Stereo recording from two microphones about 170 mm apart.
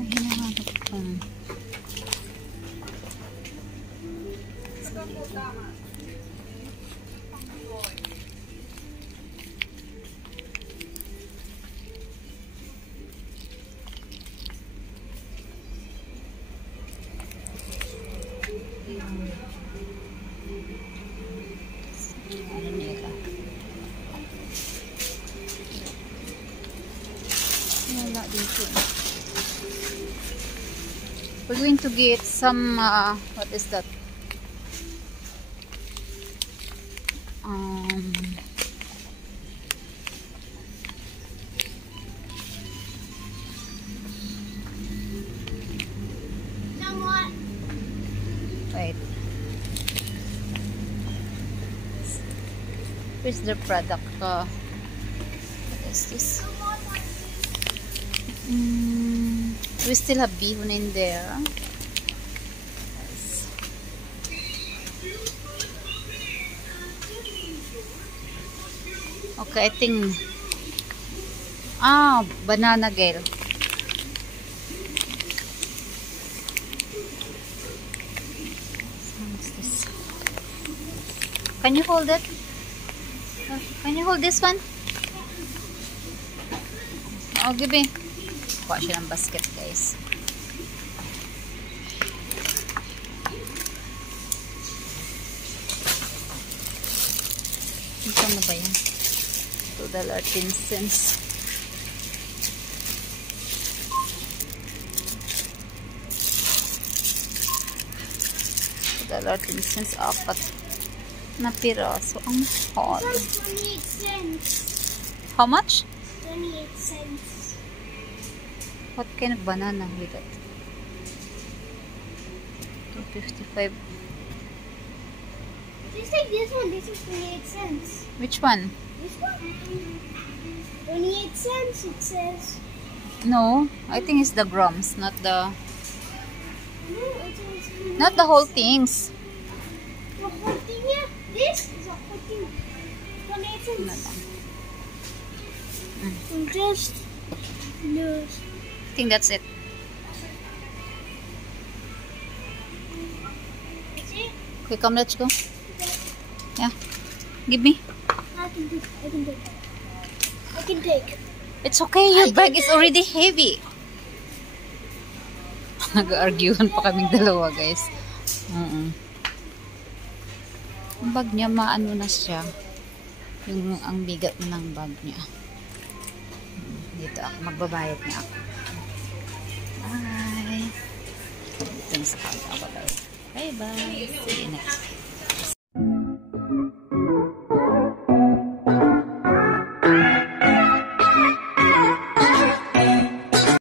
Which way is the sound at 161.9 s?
20° left (ahead or behind).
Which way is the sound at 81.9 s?
15° left (ahead or behind).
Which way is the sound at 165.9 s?
5° left (ahead or behind).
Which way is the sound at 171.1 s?
10° left (ahead or behind).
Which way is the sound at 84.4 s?
15° left (ahead or behind).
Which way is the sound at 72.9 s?
10° right (ahead or behind).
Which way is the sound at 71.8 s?
10° left (ahead or behind).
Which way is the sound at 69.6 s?
5° left (ahead or behind).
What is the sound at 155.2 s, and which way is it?
Speech, 15° right (ahead or behind).